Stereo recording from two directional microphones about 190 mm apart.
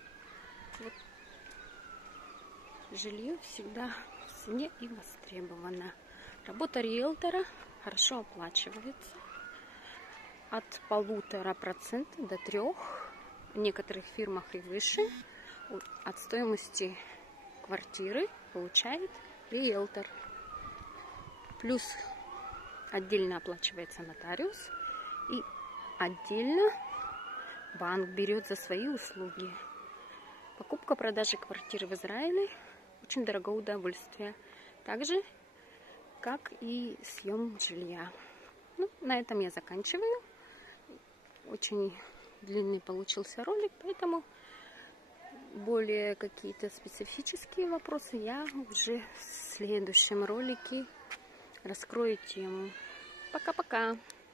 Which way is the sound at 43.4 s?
10° left (ahead or behind).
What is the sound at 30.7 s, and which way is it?
Speech, 10° left (ahead or behind).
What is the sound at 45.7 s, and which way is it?
Speech, 15° left (ahead or behind).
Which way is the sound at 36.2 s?
10° left (ahead or behind).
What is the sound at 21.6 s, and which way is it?
Speech, 20° left (ahead or behind).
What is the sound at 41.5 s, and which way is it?
Speech, 15° left (ahead or behind).